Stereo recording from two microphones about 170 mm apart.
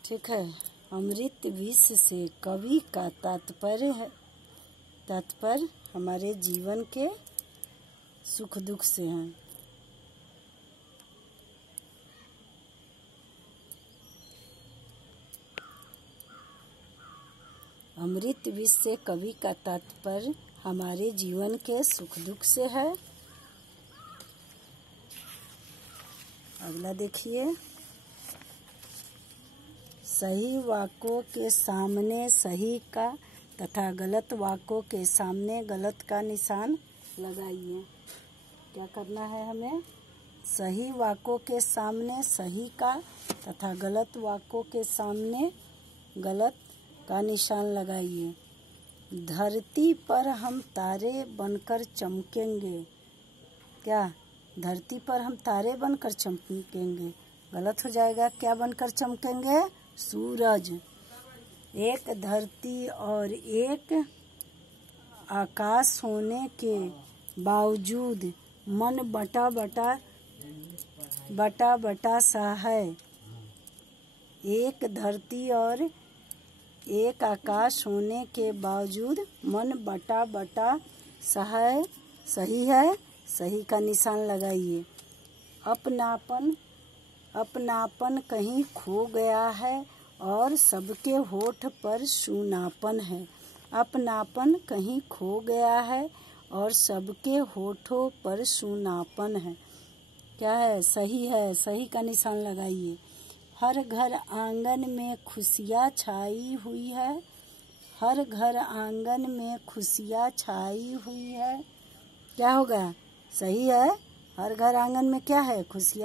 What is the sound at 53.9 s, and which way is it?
A woman's voice, 20° right (ahead or behind).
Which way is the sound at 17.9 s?
25° right (ahead or behind).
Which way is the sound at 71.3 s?
15° right (ahead or behind).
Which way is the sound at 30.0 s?
20° right (ahead or behind).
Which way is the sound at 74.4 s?
20° right (ahead or behind).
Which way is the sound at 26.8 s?
15° right (ahead or behind).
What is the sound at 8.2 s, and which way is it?
A woman's voice, 25° right (ahead or behind).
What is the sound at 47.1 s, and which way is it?
A woman's voice, 25° right (ahead or behind).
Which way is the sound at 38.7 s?
25° right (ahead or behind).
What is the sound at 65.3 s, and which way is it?
A woman's voice, 15° right (ahead or behind).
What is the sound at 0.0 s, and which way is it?
A woman's voice, 30° right (ahead or behind).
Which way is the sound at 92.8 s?
25° right (ahead or behind).